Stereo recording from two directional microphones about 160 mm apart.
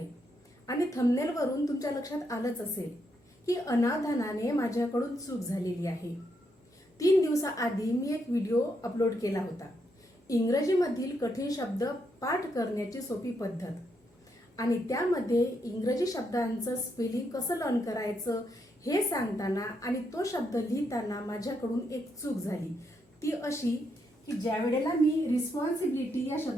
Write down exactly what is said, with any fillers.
आणि थंबनेलवरून तुमच्या लक्षात आलंच असेल की अनावधानाने माझ्याकडून चूक झालेली आहे. तीन दिवसाआधी मी एक व्हिडिओ अपलोड केला होता, इंग्रजीमधील कठीण शब्द पाठ करण्याची सोपी पद्धत, आणि त्यामध्ये इंग्रजी शब्दांचं स्पेलिंग कसं लर्न करायचं हे सांगताना आणि तो शब्द लिहिताना माझ्याकडून एक चूक झाली. ती अशी की ज्या वेळेला मी रिस्पॉन्सिबिलिटी या शब्द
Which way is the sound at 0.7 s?
20° left (ahead or behind).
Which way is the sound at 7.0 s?
20° left (ahead or behind).